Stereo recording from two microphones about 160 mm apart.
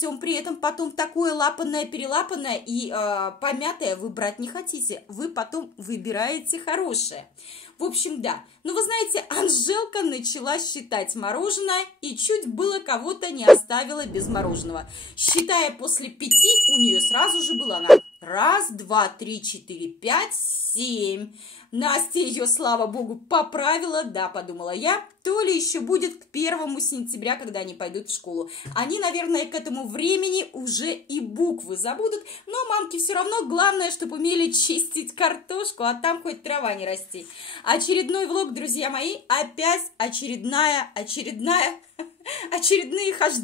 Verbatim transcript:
при этом потом такое лапанное-перелапанное и э, помятое вы брать не хотите. Вы потом выбираете хорошее. В общем, да. Ну, вы знаете, Анжелка начала считать мороженое и чуть было кого-то не оставила без мороженого. Считая после пяти, у нее сразу же была она. Раз, два, три, четыре, пять, семь. Настя ее, слава богу, поправила. Да, подумала я. То ли еще будет к первому сентября, когда они пойдут в школу. Они, наверное, к этому времени уже и буквы забудут. Но мамки все равно главное, чтобы умели чистить картошку, а там хоть трава не расти. Очередной влог, друзья мои. Опять очередная, очередная, очередные хождения.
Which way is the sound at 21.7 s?
30° left (ahead or behind).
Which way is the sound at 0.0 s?
25° left (ahead or behind).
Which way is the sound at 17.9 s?
Centre (ahead or behind).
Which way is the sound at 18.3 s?
25° left (ahead or behind).